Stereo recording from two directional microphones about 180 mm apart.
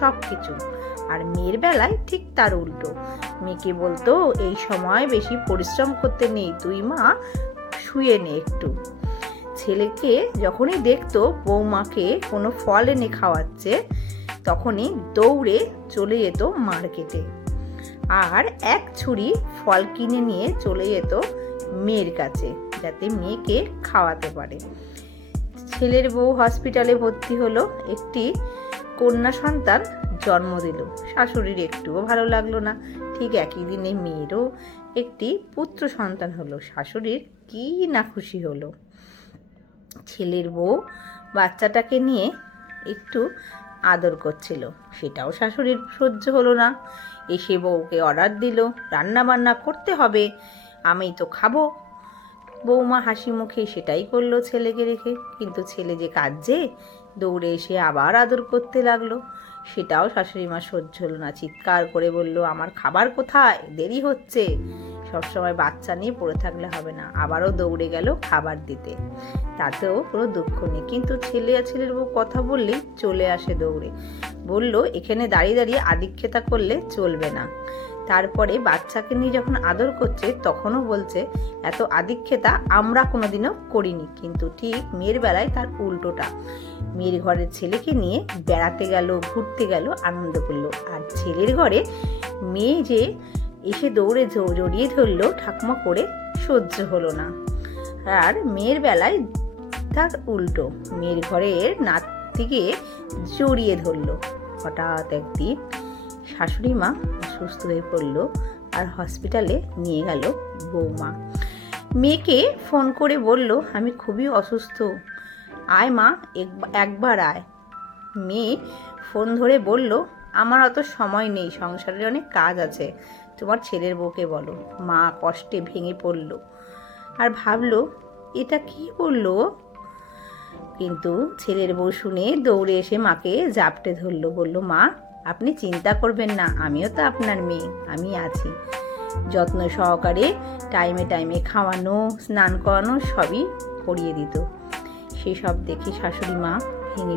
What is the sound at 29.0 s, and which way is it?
Speech, 20° left (ahead or behind).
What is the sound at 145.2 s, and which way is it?
Speech, 25° left (ahead or behind).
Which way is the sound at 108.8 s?
20° left (ahead or behind).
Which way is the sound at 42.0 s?
20° left (ahead or behind).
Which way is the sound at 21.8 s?
20° left (ahead or behind).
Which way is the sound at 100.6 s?
25° left (ahead or behind).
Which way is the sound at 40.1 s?
20° left (ahead or behind).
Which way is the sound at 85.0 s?
20° left (ahead or behind).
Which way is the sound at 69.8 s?
20° left (ahead or behind).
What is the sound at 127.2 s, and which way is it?
Speech, 25° left (ahead or behind).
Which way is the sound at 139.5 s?
20° left (ahead or behind).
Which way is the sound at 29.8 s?
Centre (ahead or behind).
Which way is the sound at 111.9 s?
20° left (ahead or behind).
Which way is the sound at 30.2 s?
20° left (ahead or behind).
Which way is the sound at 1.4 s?
25° left (ahead or behind).